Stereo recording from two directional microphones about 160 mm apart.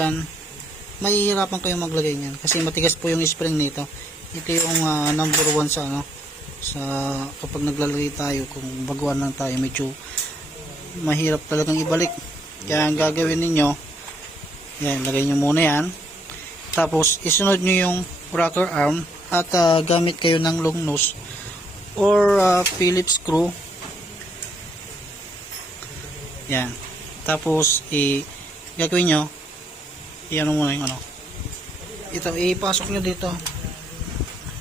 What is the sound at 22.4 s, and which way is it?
Speech, 20° left (ahead or behind).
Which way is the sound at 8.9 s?
Centre (ahead or behind).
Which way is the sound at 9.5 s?
15° left (ahead or behind).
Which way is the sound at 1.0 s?
10° left (ahead or behind).